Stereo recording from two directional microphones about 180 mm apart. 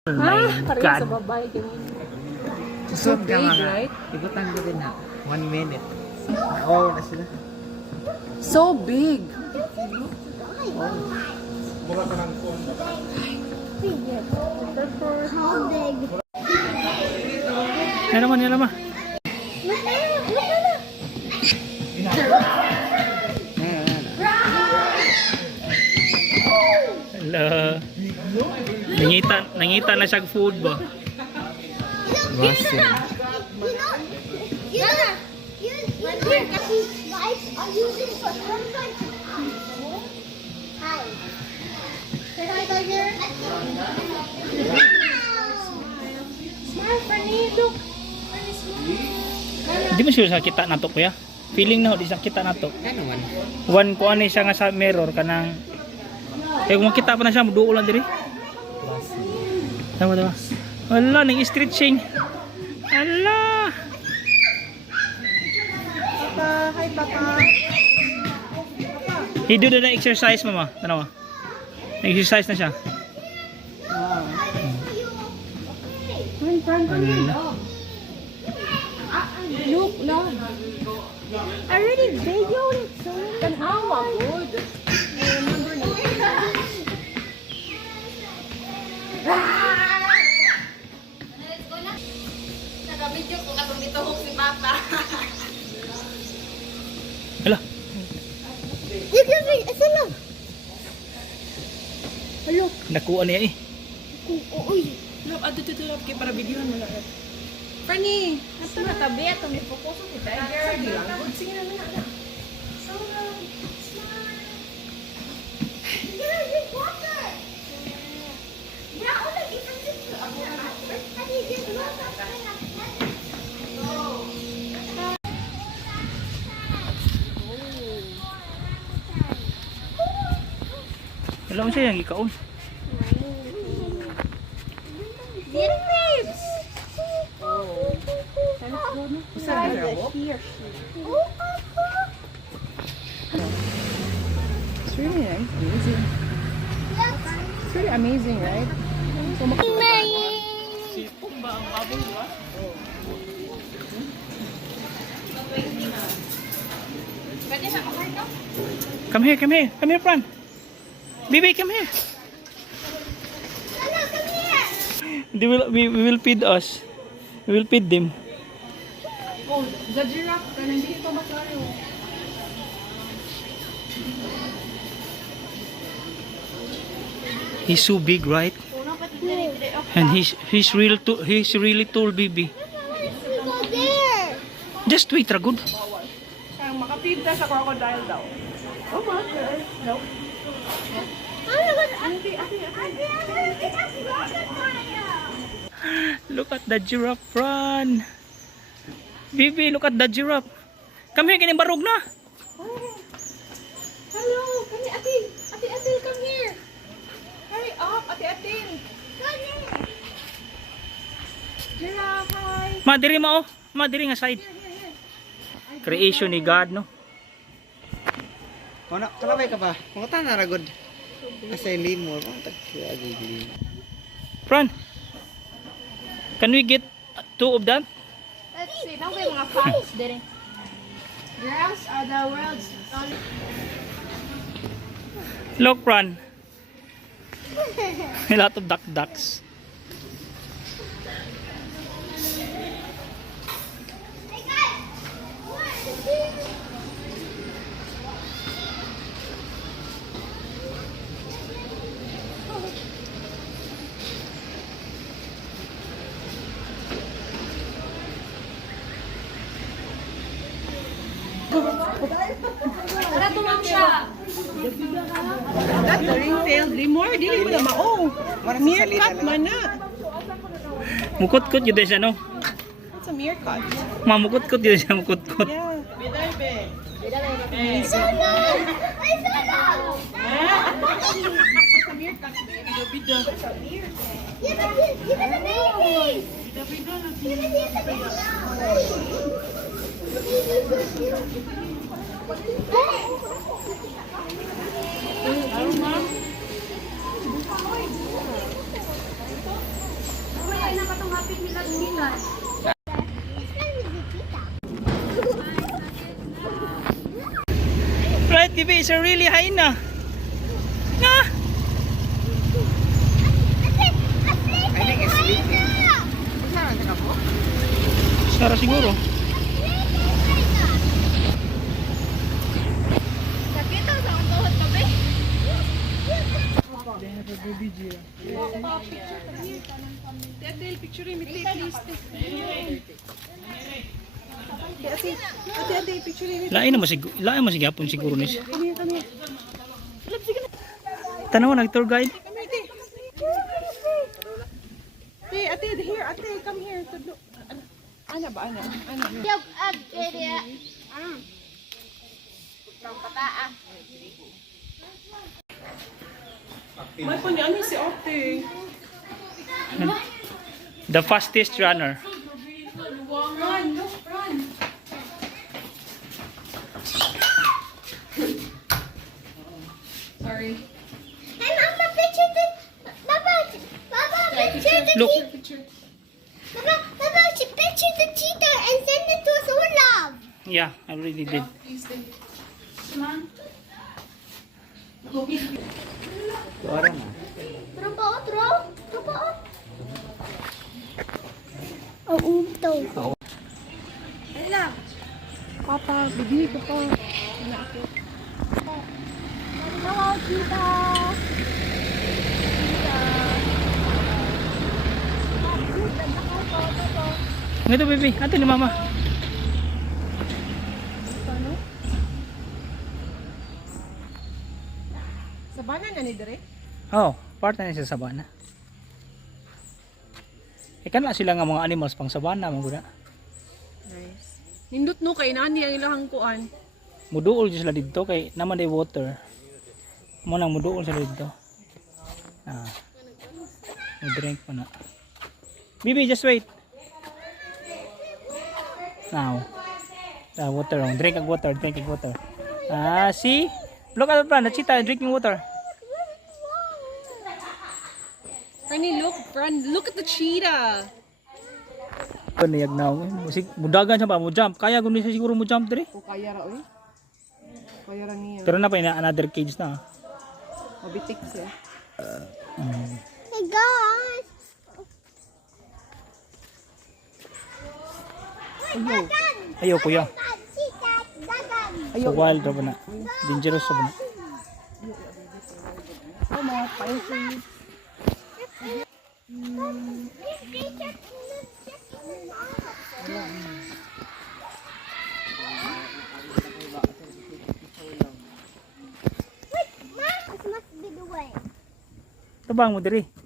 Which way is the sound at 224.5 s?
5° left (ahead or behind).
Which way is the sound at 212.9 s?
10° left (ahead or behind).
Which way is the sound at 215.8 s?
10° left (ahead or behind).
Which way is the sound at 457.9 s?
40° right (ahead or behind).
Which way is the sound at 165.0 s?
20° left (ahead or behind).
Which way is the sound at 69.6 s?
15° right (ahead or behind).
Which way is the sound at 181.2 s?
15° left (ahead or behind).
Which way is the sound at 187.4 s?
25° right (ahead or behind).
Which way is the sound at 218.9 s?
75° left (ahead or behind).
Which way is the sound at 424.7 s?
90° left.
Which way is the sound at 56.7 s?
Centre (ahead or behind).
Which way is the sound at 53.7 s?
15° left (ahead or behind).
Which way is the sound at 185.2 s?
10° left (ahead or behind).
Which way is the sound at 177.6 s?
25° left (ahead or behind).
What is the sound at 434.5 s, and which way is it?
Speech, 15° left (ahead or behind).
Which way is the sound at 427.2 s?
30° left (ahead or behind).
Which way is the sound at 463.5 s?
20° left (ahead or behind).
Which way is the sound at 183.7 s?
35° left (ahead or behind).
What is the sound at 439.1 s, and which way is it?
Speech, 20° left (ahead or behind).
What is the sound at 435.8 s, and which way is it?
Speech, 30° left (ahead or behind).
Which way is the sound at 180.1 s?
10° left (ahead or behind).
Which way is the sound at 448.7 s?
60° left (ahead or behind).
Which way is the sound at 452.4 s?
15° left (ahead or behind).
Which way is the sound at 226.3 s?
10° left (ahead or behind).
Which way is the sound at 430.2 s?
30° left (ahead or behind).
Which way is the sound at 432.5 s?
20° left (ahead or behind).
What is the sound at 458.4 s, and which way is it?
Speech, 30° left (ahead or behind).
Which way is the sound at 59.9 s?
10° right (ahead or behind).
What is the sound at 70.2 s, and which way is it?
A man's voice, centre (ahead or behind).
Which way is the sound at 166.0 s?
15° left (ahead or behind).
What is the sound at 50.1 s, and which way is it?
Speech, 25° left (ahead or behind).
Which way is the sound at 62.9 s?
Centre (ahead or behind).